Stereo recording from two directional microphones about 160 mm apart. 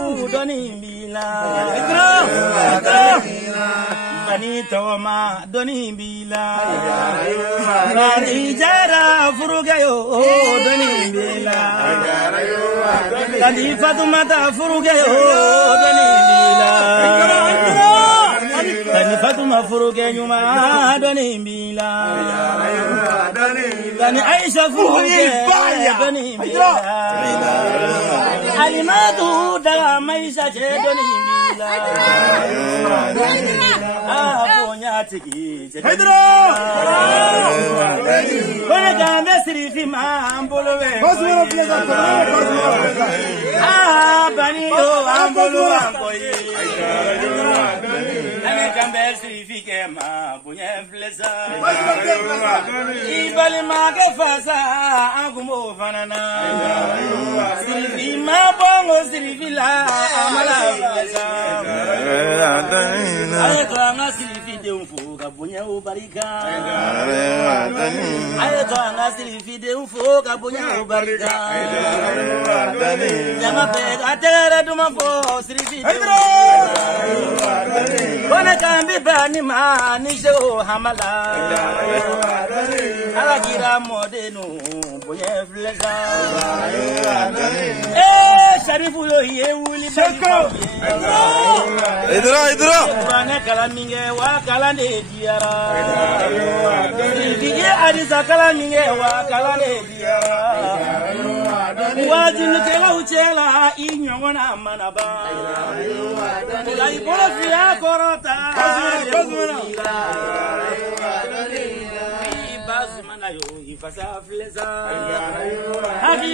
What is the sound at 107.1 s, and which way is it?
Speech, 30° right (ahead or behind).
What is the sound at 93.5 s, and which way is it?
Speech, 30° left (ahead or behind).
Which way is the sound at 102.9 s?
35° right (ahead or behind).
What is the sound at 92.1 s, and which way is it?
Speech, 5° right (ahead or behind).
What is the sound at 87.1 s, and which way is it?
Speech, centre (ahead or behind).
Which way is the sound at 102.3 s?
30° right (ahead or behind).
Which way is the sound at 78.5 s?
5° right (ahead or behind).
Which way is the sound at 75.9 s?
Centre (ahead or behind).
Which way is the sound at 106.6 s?
35° right (ahead or behind).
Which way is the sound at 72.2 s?
10° left (ahead or behind).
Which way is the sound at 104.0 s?
45° right (ahead or behind).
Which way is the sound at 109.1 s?
40° left (ahead or behind).